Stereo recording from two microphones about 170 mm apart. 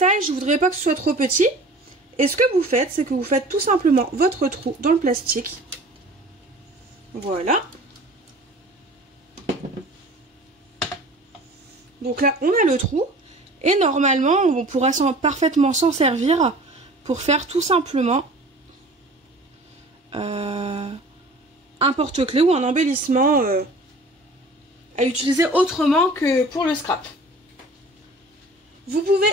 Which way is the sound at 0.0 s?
45° right (ahead or behind).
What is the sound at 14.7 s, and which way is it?
Speech, 45° right (ahead or behind).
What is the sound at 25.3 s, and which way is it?
Speech, 10° right (ahead or behind).